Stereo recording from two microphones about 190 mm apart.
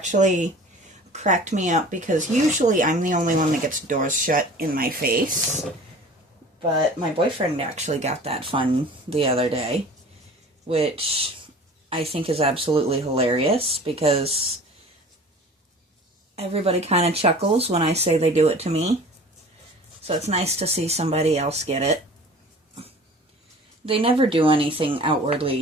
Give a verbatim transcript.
actually cracked me up because usually I'm the only one that gets doors shut in my face. But my boyfriend actually got that fun the other day, which I think is absolutely hilarious because everybody kind of chuckles when I say they do it to me. So it's nice to see somebody else get it. They never do anything outwardly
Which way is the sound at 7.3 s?
35° right (ahead or behind).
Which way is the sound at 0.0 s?
40° right (ahead or behind).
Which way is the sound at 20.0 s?
35° right (ahead or behind).